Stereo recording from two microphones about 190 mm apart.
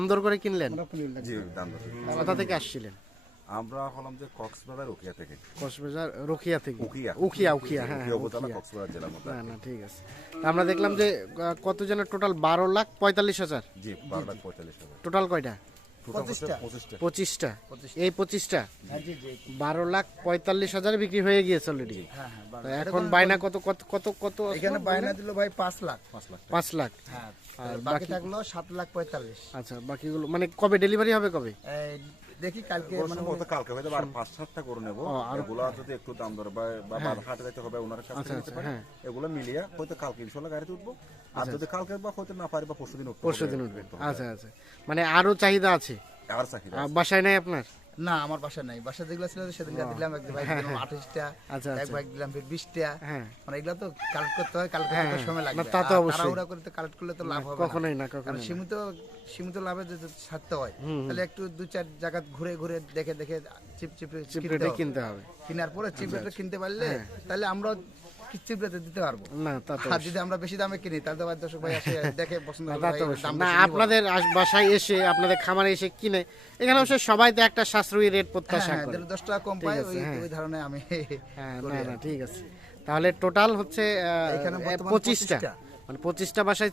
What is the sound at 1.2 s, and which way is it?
Speech, 15° left (ahead or behind).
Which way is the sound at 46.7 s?
Centre (ahead or behind).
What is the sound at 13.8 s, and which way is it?
Speech, 20° left (ahead or behind).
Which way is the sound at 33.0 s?
15° left (ahead or behind).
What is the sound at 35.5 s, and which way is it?
Speech, 15° left (ahead or behind).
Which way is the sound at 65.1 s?
5° left (ahead or behind).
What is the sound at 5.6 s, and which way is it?
Speech, centre (ahead or behind).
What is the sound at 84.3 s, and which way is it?
Speech, 15° right (ahead or behind).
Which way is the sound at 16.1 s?
15° right (ahead or behind).